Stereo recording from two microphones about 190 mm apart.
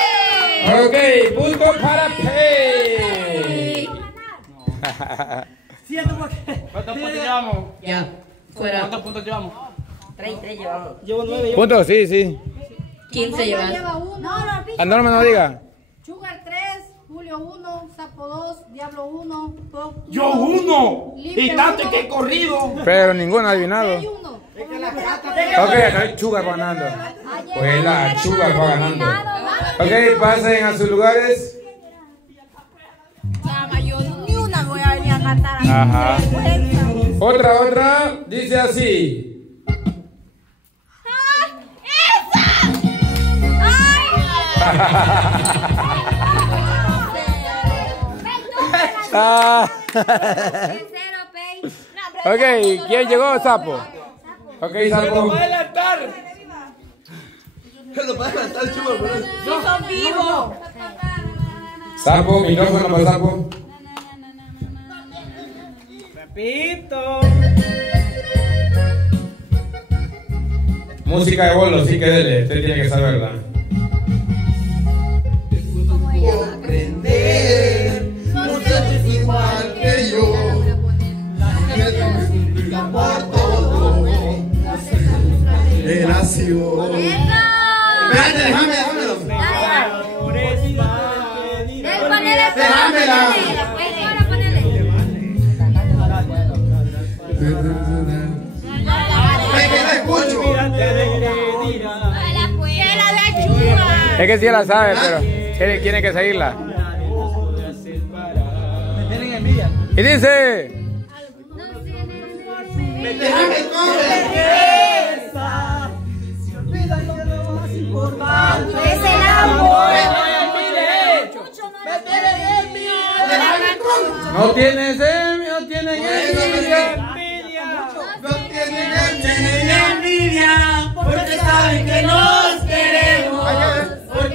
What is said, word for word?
Oke, untuk para pay. Siapa pakai? ¿Cuántos puntos llevamos? Ya. ¿Cuántos puntos llevamos? Tres, tres llevamos. Llevo nueve. ¿Puntos? Sí, sí. quince llevan. Ah, no, no me diga. Sugar tres, Julio uno, Sapo dos, Diablo uno, Pop Yo uno. Y tanto que he corrido. Pero ninguno ha adivinado. Ok, acá hay Sugar ganando. Pues la Sugar va ganando. Ok, pasen a sus lugares. Yo ni una voy a venir a cantar. Ajá. Otra, otra, dice así. Ah. Ok, ¿quién llegó, Sapo? Ok, Sapo. ¡Se puede adelantar! ¡Se puede adelantar, Chuba! ¡No son vivos! Sapo, micrófono para Sapo. Repito. Música de bolo, sí que dele, usted tiene que saberla. Comprender, muchachos igual que yo, la gente me suplica por todo, la generación. Espérate, déjame, déjamelo. Déjamela. Es que la escucho. Es que sí la sabe, pero él tiene que seguirla. Y dice: déjame correr. Se olvida de lo más importante. Es el amor. No tienes envidia, no tienen envidia. No tienen envidia porque saben que nos queremos.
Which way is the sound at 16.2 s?
15° left (ahead or behind).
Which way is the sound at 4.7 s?
20° left (ahead or behind).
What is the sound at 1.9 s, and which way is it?
Music, 25° left (ahead or behind).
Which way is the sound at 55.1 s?
35° left (ahead or behind).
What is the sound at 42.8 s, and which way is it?
Music, 35° left (ahead or behind).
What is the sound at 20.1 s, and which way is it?
A woman's voice, 30° right (ahead or behind).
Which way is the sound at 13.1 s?
30° right (ahead or behind).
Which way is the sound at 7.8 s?
65° right (ahead or behind).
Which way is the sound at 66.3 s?
75° left (ahead or behind).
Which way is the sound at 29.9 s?
15° left (ahead or behind).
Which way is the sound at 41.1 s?
40° right (ahead or behind).